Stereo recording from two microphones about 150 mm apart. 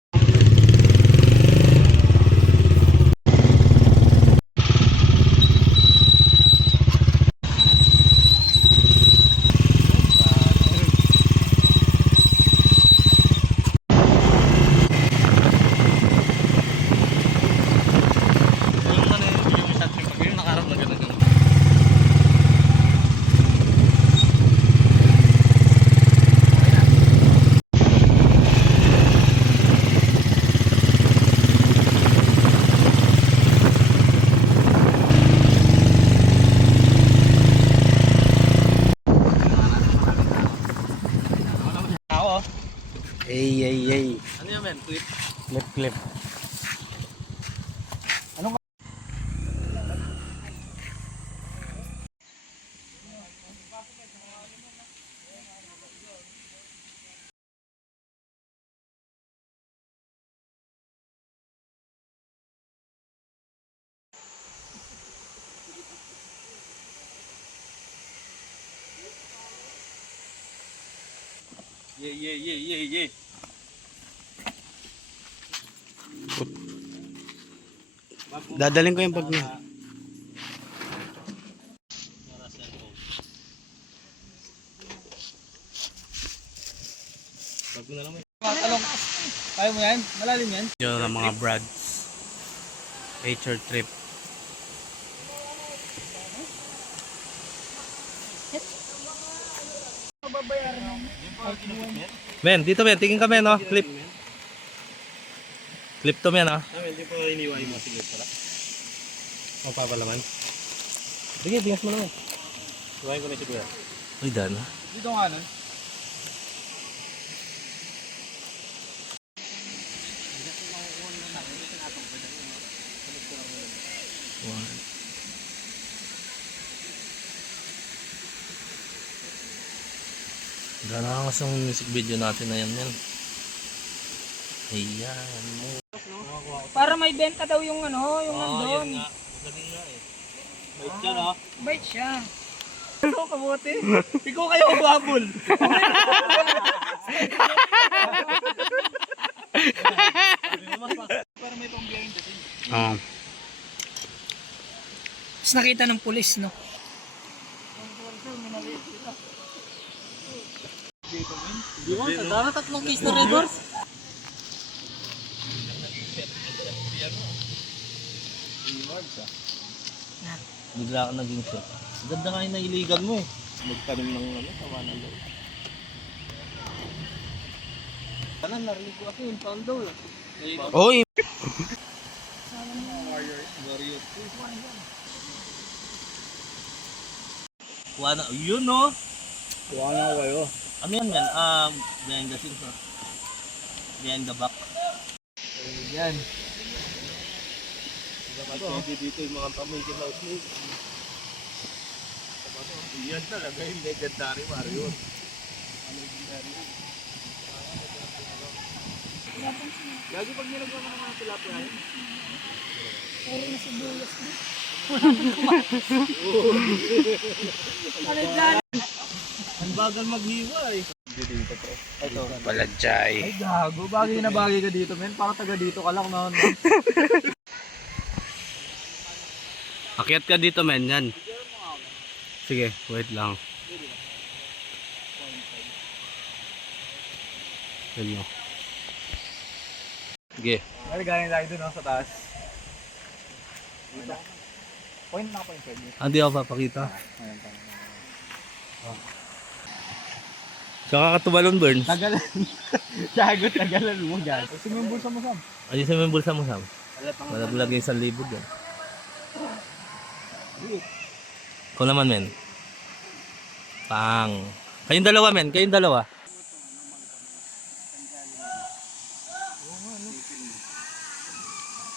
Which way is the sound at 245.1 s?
20° left (ahead or behind).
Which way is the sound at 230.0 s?
5° left (ahead or behind).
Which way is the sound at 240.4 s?
5° left (ahead or behind).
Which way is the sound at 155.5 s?
90° right.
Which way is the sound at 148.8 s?
10° left (ahead or behind).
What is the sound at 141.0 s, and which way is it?
Speech, 5° right (ahead or behind).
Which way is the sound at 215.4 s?
Centre (ahead or behind).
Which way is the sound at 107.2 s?
90° right.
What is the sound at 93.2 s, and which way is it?
Speech, 10° left (ahead or behind).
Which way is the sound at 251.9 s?
15° left (ahead or behind).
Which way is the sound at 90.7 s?
10° left (ahead or behind).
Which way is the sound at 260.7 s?
55° left (ahead or behind).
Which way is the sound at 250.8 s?
20° right (ahead or behind).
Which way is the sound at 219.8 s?
45° right (ahead or behind).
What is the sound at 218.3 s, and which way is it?
Speech, 30° right (ahead or behind).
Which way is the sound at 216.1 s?
55° right (ahead or behind).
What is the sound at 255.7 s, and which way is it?
Speech, 5° right (ahead or behind).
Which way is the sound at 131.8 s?
Centre (ahead or behind).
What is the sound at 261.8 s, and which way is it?
Speech, 15° right (ahead or behind).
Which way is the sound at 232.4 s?
10° left (ahead or behind).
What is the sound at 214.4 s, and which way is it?
Speech, 60° right (ahead or behind).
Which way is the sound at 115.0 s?
30° right (ahead or behind).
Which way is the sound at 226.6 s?
Centre (ahead or behind).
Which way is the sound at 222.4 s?
5° left (ahead or behind).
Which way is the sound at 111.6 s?
45° right (ahead or behind).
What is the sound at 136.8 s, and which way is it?
Speech, 5° left (ahead or behind).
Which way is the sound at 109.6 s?
70° right (ahead or behind).